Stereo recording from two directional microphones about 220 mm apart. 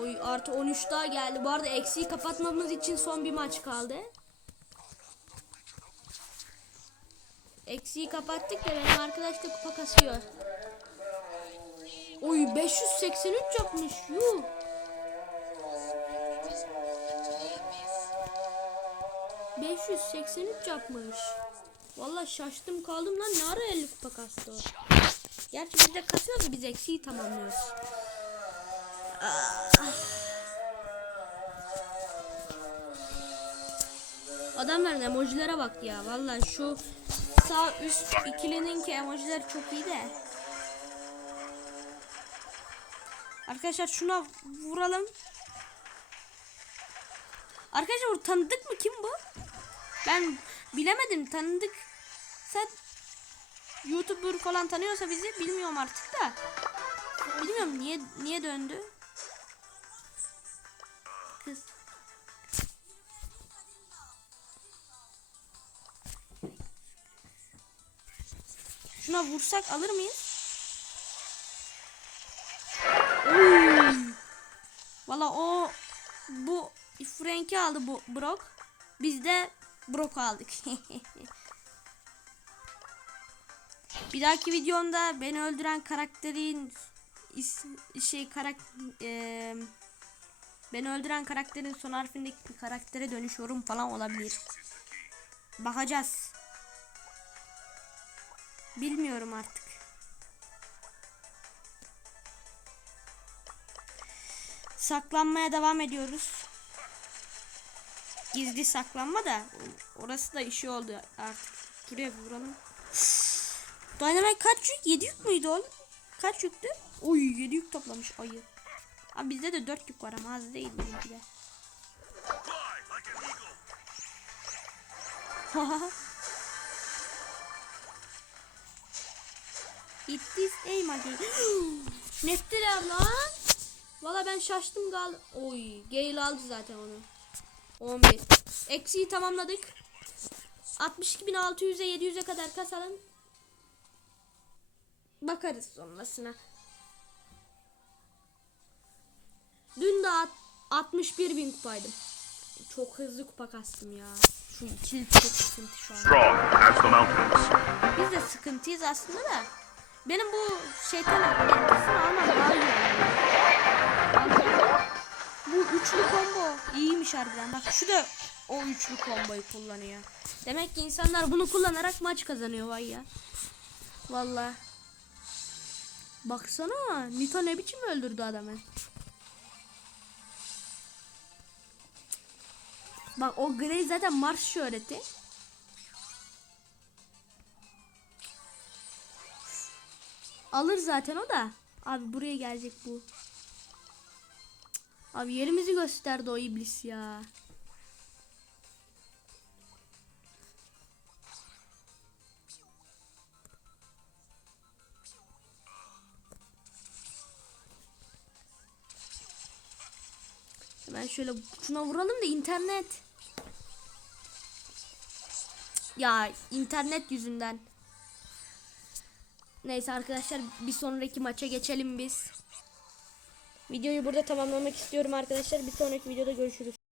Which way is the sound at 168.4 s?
5° right (ahead or behind).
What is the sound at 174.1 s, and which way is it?
Speech, 5° left (ahead or behind).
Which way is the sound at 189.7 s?
35° left (ahead or behind).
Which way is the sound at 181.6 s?
35° left (ahead or behind).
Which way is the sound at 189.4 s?
15° left (ahead or behind).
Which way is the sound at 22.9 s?
5° left (ahead or behind).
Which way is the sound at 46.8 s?
40° left (ahead or behind).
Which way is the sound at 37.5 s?
10° left (ahead or behind).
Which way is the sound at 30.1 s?
10° right (ahead or behind).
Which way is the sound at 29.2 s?
Centre (ahead or behind).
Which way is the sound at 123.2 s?
35° left (ahead or behind).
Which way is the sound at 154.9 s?
20° right (ahead or behind).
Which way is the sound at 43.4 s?
Centre (ahead or behind).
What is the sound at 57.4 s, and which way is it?
Speech, centre (ahead or behind).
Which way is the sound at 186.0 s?
40° left (ahead or behind).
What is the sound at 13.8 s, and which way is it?
A child's voice, 35° right (ahead or behind).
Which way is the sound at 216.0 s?
Centre (ahead or behind).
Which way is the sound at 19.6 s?
5° left (ahead or behind).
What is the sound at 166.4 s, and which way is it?
Speech, 5° left (ahead or behind).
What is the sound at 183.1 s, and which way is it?
A woman's voice, 5° left (ahead or behind).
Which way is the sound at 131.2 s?
5° left (ahead or behind).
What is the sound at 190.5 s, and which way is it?
A woman's voice, 15° left (ahead or behind).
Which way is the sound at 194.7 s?
10° left (ahead or behind).